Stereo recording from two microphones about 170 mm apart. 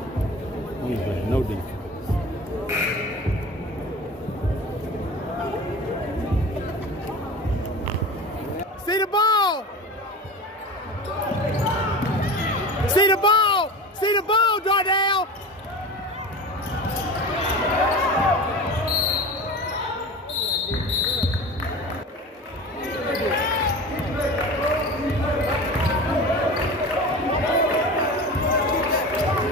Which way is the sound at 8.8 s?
25° left (ahead or behind).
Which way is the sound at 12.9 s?
25° left (ahead or behind).